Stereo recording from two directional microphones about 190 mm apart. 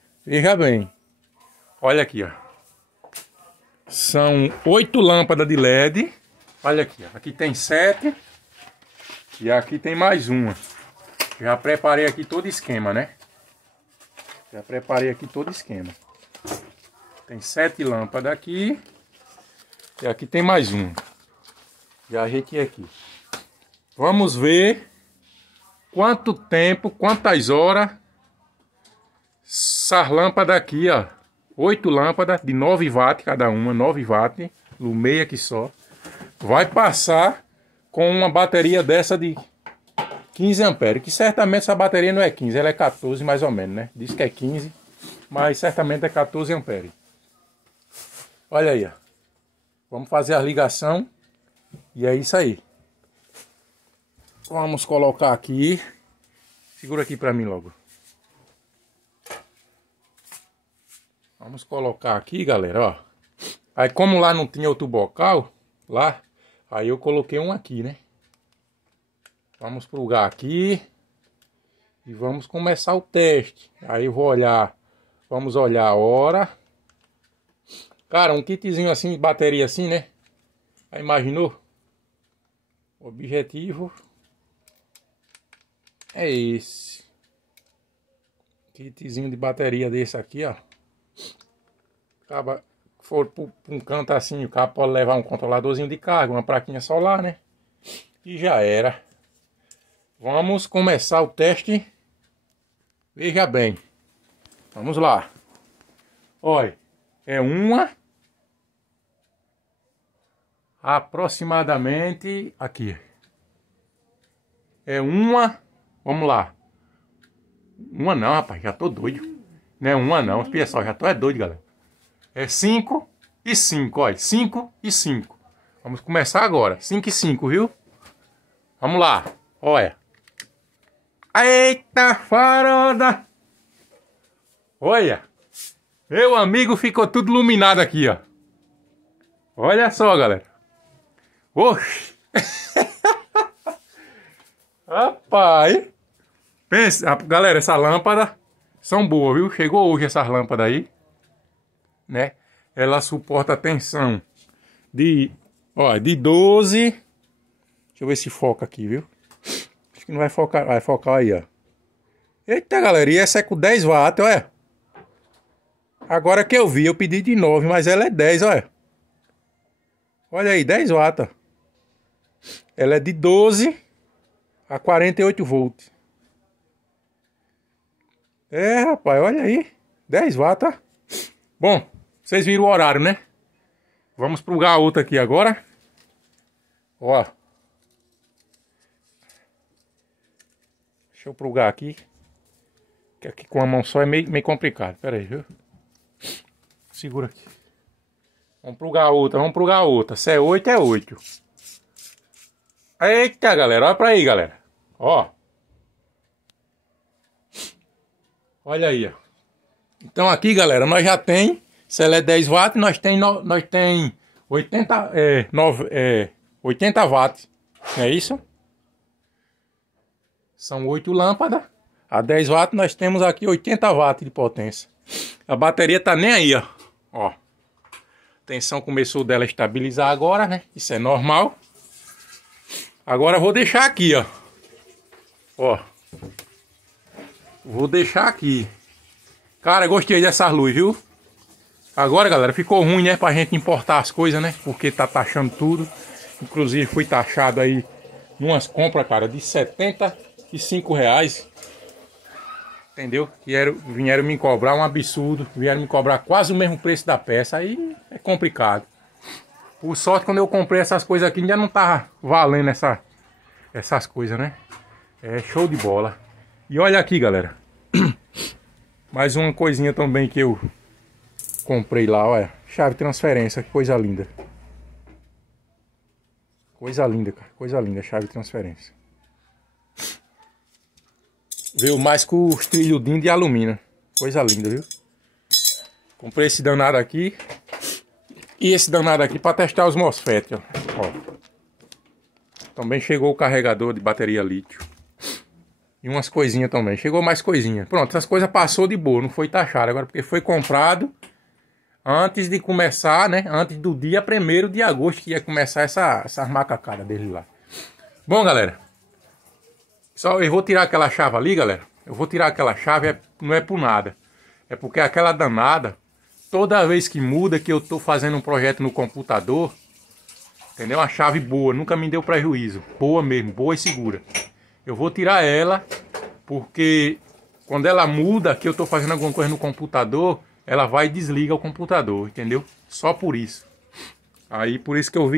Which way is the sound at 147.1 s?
Centre (ahead or behind).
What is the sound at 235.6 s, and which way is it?
Speech, 5° left (ahead or behind).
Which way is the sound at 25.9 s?
5° right (ahead or behind).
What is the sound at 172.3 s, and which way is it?
Speech, centre (ahead or behind).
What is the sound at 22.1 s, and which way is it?
Speech, 5° left (ahead or behind).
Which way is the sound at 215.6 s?
10° left (ahead or behind).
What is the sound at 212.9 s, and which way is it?
Speech, 20° right (ahead or behind).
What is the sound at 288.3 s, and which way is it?
Speech, 30° left (ahead or behind).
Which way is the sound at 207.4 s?
Centre (ahead or behind).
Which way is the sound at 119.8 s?
Centre (ahead or behind).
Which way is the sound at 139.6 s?
10° left (ahead or behind).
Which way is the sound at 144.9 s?
10° right (ahead or behind).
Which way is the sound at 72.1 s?
25° right (ahead or behind).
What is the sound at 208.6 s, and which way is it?
Speech, 25° right (ahead or behind).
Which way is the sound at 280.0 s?
20° left (ahead or behind).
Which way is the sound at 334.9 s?
10° left (ahead or behind).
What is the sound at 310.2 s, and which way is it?
Speech, 5° left (ahead or behind).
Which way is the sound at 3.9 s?
40° left (ahead or behind).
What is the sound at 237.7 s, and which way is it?
Speech, 15° right (ahead or behind).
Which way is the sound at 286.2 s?
25° left (ahead or behind).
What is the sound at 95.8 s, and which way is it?
Speech, 25° right (ahead or behind).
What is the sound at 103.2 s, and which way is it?
Speech, 25° right (ahead or behind).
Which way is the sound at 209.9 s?
25° right (ahead or behind).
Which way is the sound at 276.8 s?
5° left (ahead or behind).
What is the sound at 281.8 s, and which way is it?
Speech, 25° left (ahead or behind).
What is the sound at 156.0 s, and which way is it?
Speech, 25° left (ahead or behind).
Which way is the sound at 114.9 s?
Centre (ahead or behind).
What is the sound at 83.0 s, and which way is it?
Speech, 30° right (ahead or behind).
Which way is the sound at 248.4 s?
35° right (ahead or behind).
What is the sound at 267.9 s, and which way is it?
Throat clearing, 35° left (ahead or behind).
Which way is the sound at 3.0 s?
30° left (ahead or behind).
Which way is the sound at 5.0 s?
25° left (ahead or behind).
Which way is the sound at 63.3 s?
10° right (ahead or behind).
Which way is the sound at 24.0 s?
10° left (ahead or behind).